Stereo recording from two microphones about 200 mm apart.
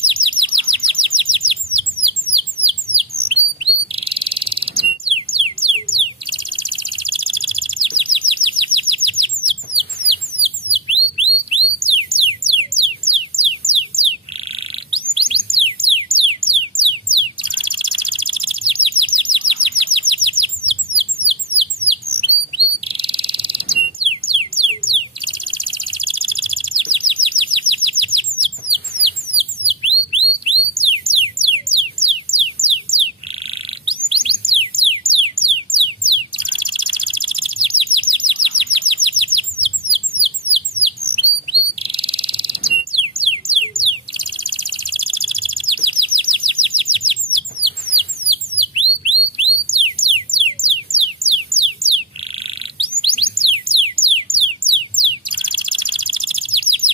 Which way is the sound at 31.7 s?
30° right (ahead or behind).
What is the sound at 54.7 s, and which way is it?
Bird, 25° right (ahead or behind).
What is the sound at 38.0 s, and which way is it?
Chirp, 25° right (ahead or behind).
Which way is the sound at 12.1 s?
25° right (ahead or behind).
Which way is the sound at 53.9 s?
30° right (ahead or behind).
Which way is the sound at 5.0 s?
30° right (ahead or behind).